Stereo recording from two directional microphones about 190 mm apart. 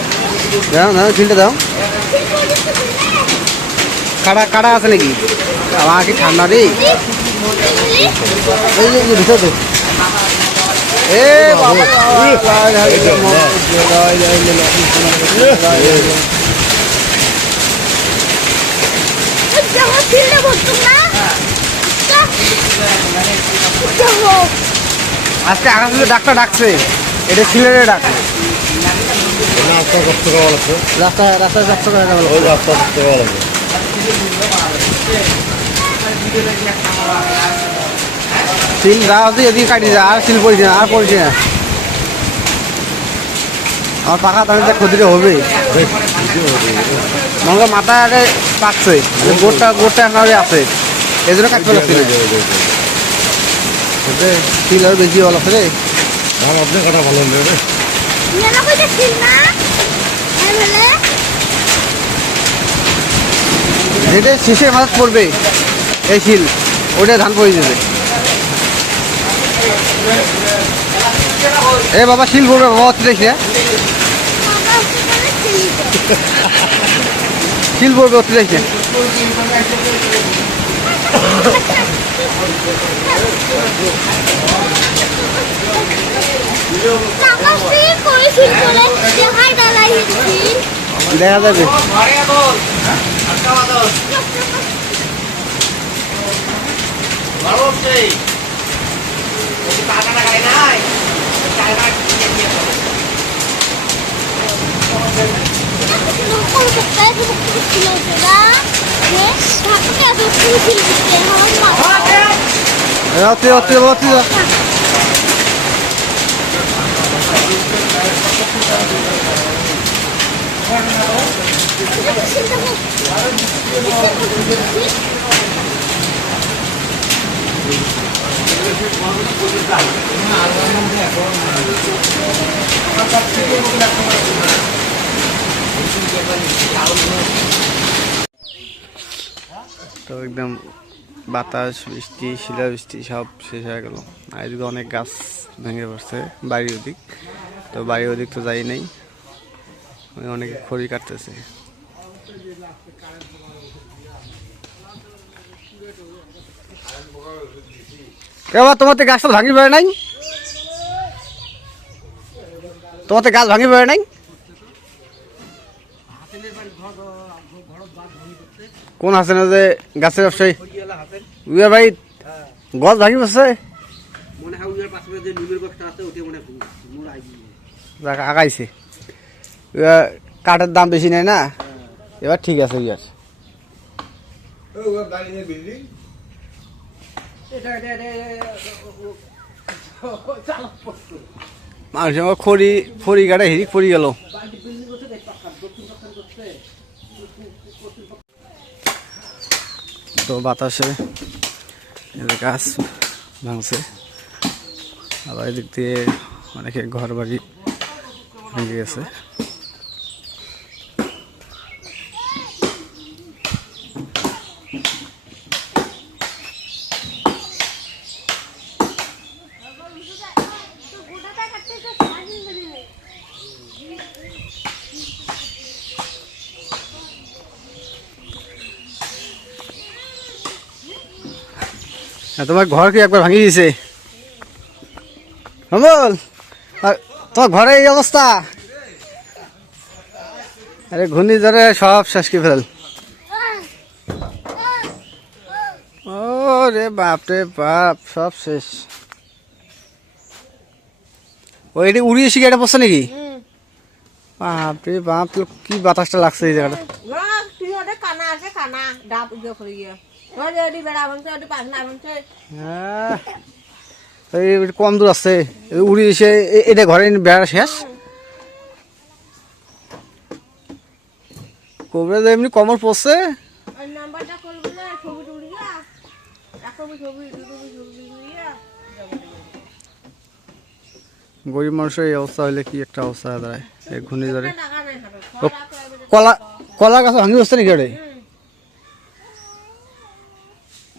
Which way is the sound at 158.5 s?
10° left (ahead or behind).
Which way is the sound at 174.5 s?
50° left (ahead or behind).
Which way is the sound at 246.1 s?
10° right (ahead or behind).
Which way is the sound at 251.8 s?
Centre (ahead or behind).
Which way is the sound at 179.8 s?
10° left (ahead or behind).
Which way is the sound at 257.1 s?
5° right (ahead or behind).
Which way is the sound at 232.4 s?
5° right (ahead or behind).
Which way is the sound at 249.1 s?
Centre (ahead or behind).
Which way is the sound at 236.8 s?
10° left (ahead or behind).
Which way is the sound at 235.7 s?
15° left (ahead or behind).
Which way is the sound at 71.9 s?
Centre (ahead or behind).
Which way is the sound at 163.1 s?
Centre (ahead or behind).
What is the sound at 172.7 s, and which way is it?
Speech, 10° left (ahead or behind).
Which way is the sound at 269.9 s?
10° right (ahead or behind).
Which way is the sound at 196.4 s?
45° right (ahead or behind).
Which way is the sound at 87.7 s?
20° left (ahead or behind).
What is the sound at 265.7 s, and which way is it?
Speech, 5° right (ahead or behind).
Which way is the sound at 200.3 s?
10° right (ahead or behind).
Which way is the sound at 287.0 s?
25° right (ahead or behind).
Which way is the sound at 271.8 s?
10° right (ahead or behind).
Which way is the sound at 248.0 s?
15° left (ahead or behind).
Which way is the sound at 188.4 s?
40° right (ahead or behind).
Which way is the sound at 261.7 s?
30° right (ahead or behind).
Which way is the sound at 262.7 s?
10° left (ahead or behind).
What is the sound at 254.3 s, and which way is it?
Speech, 10° left (ahead or behind).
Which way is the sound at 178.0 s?
10° left (ahead or behind).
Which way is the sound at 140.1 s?
5° left (ahead or behind).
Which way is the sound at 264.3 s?
10° left (ahead or behind).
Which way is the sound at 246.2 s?
5° right (ahead or behind).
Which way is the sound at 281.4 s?
10° right (ahead or behind).